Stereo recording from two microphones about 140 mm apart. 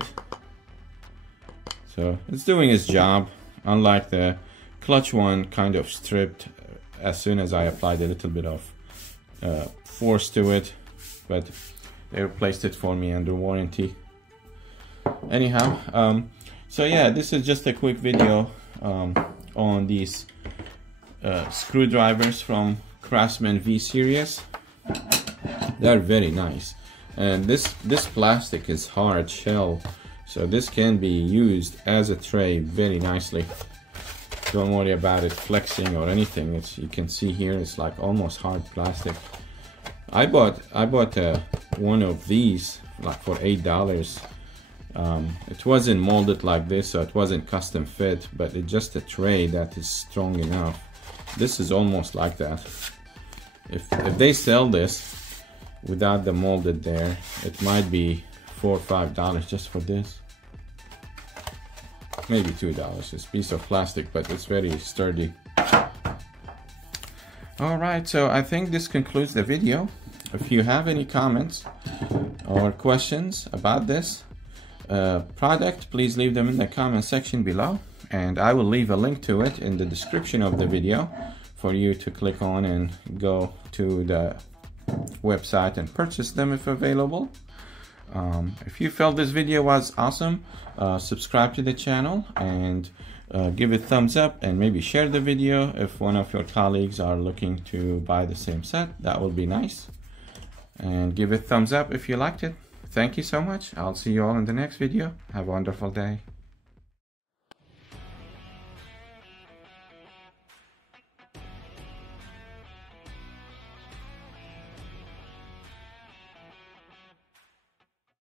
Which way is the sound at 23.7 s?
40° right (ahead or behind).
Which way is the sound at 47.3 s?
45° right (ahead or behind).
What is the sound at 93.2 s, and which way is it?
Speech, 55° right (ahead or behind).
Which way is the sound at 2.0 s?
60° right (ahead or behind).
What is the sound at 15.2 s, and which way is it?
Speech, 35° right (ahead or behind).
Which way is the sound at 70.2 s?
40° right (ahead or behind).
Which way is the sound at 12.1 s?
15° right (ahead or behind).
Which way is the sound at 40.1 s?
45° right (ahead or behind).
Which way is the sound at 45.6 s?
45° right (ahead or behind).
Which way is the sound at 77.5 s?
20° right (ahead or behind).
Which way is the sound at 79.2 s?
35° right (ahead or behind).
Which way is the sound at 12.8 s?
55° right (ahead or behind).